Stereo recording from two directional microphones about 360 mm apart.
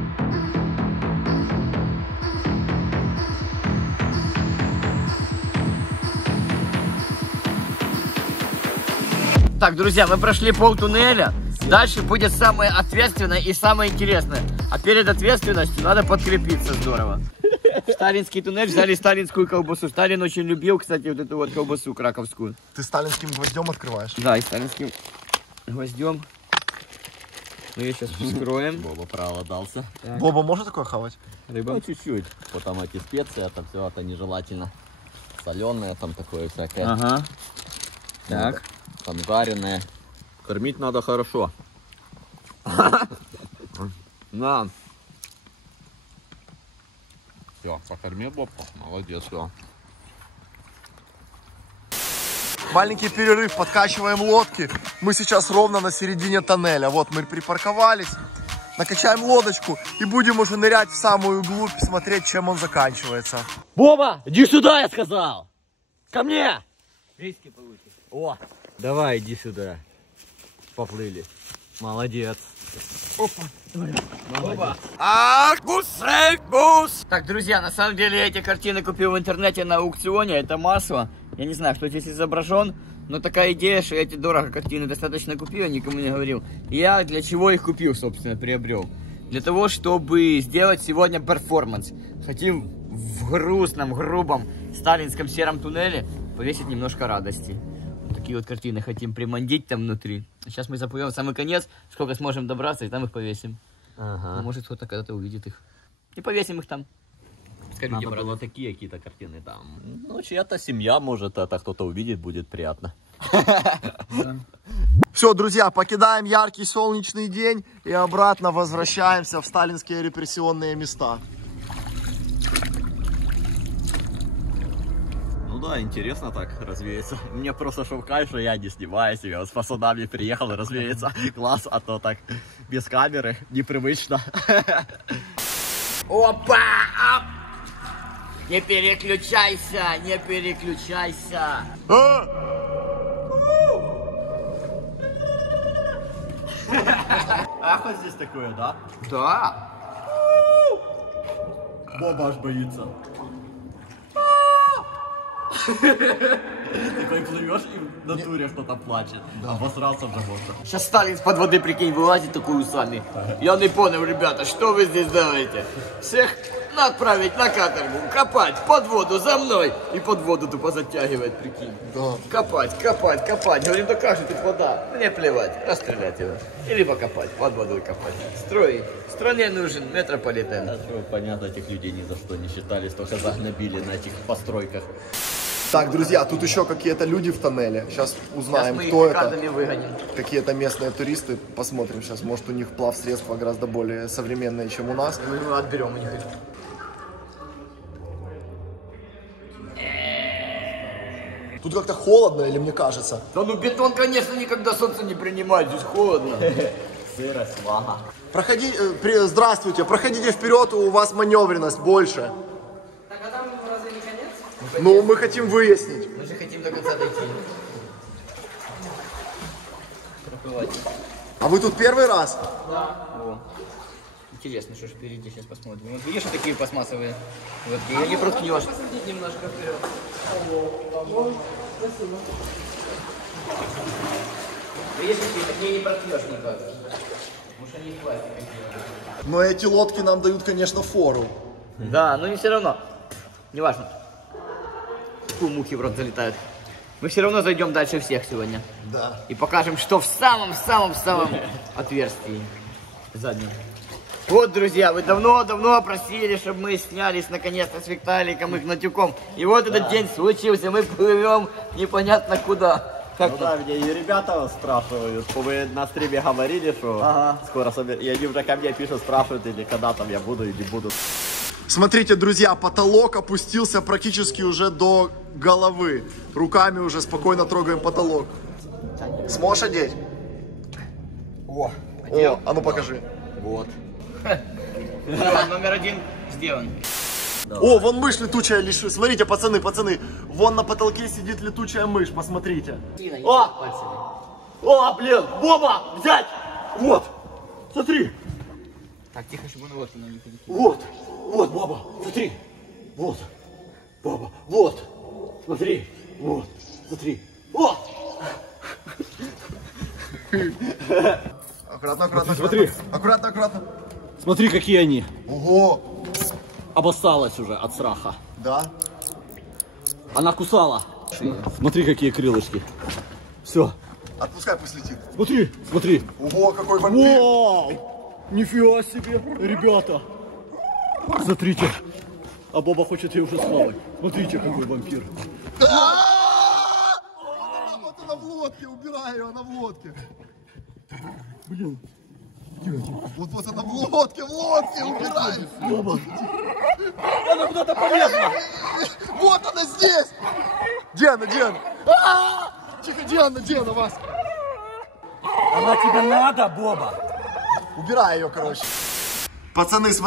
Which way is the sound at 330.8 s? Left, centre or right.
Right.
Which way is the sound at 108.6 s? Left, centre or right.
Centre.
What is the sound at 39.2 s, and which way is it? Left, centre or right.
Speech, centre.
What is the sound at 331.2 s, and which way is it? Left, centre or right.
Speech, centre.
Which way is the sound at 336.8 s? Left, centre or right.
Centre.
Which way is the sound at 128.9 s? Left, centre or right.
Centre.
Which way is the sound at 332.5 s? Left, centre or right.
Right.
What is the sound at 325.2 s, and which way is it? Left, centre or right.
Speech, centre.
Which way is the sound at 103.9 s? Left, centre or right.
Centre.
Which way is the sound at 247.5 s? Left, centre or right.
Centre.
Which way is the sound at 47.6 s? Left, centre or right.
Right.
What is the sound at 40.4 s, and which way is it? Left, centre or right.
Speech, centre.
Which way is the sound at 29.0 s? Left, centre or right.
Centre.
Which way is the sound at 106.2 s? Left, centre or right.
Centre.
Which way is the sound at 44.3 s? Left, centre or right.
Centre.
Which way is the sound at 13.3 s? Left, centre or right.
Centre.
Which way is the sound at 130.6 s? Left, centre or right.
Centre.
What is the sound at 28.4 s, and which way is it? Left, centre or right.
Speech, centre.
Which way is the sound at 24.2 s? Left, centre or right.
Centre.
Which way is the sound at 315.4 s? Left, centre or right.
Centre.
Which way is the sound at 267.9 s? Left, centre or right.
Left.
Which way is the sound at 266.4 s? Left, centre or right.
Left.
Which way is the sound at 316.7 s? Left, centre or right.
Centre.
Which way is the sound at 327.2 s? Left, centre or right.
Right.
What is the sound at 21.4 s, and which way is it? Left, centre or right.
Speech, centre.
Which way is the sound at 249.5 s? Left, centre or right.
Centre.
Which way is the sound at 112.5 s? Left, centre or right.
Centre.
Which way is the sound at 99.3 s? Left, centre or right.
Centre.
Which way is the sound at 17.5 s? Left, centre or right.
Centre.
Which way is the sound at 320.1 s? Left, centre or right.
Centre.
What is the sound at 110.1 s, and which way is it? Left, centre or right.
Speech, right.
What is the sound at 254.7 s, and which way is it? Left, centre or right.
A man's voice, centre.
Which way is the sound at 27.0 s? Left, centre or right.
Centre.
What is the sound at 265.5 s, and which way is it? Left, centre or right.
A man's voice, centre.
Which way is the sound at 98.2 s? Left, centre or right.
Centre.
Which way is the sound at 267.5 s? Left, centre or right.
Centre.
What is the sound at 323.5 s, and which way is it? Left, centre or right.
Speech, centre.